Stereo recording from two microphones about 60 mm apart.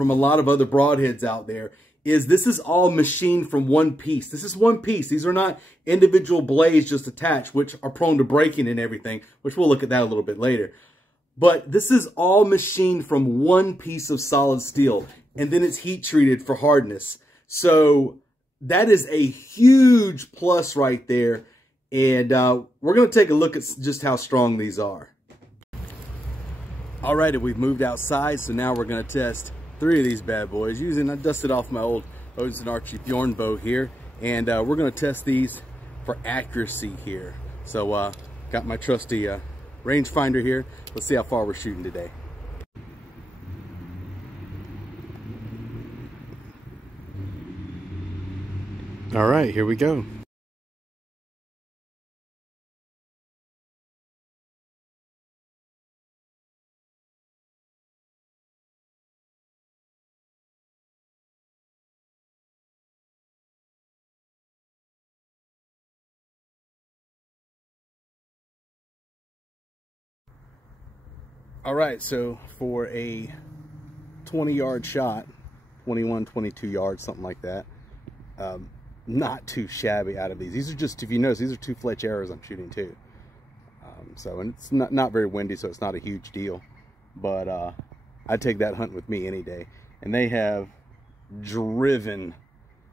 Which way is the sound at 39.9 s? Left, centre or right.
Left.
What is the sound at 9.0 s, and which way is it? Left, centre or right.
Speech, left.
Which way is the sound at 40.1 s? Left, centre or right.
Left.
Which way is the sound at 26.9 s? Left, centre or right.
Left.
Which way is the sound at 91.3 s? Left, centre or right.
Left.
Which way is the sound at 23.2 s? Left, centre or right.
Left.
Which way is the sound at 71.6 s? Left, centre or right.
Left.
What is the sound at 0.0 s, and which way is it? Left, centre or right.
Speech, left.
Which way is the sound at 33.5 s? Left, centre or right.
Left.